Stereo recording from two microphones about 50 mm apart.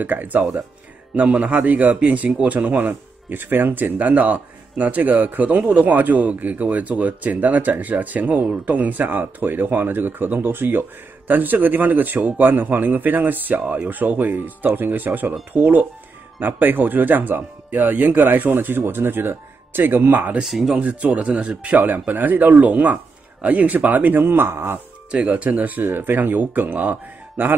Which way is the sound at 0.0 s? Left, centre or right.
Right.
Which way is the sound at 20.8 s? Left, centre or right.
Right.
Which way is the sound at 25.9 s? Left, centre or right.
Right.